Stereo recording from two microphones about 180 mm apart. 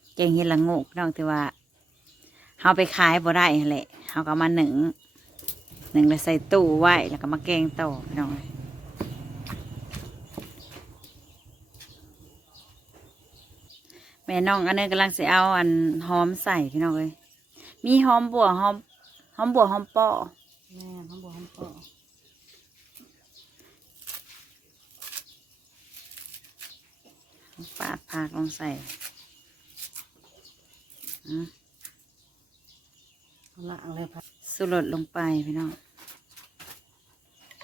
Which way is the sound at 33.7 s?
30° right (ahead or behind).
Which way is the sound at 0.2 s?
20° right (ahead or behind).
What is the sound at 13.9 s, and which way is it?
Speech, 5° right (ahead or behind).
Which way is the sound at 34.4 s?
5° right (ahead or behind).